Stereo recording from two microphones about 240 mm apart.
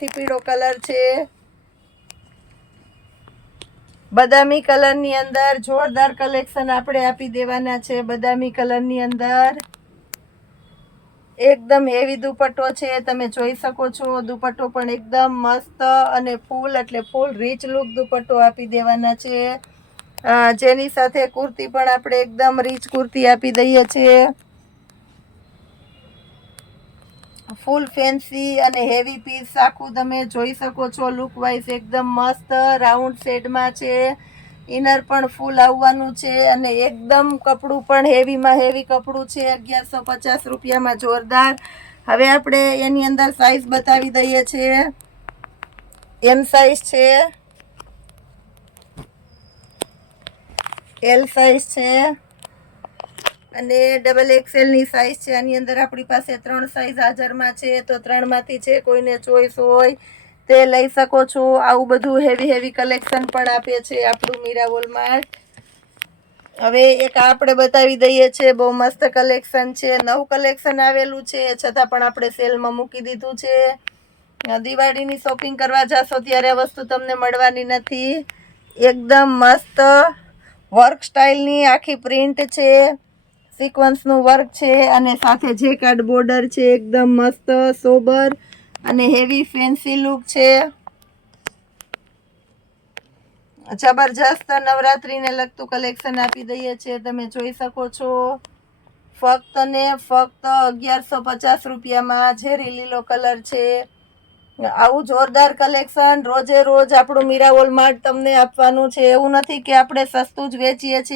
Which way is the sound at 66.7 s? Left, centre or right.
Right.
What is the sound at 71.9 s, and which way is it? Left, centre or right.
Speech, left.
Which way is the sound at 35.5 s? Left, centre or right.
Centre.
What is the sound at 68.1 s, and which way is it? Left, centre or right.
Speech, centre.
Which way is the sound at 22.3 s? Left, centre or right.
Centre.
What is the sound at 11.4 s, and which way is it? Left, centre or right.
Speech, centre.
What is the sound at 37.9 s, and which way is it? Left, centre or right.
Speech, centre.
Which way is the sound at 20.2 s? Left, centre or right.
Centre.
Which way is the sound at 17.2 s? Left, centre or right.
Centre.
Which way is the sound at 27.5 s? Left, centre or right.
Centre.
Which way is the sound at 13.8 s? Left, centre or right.
Centre.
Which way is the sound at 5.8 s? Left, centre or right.
Centre.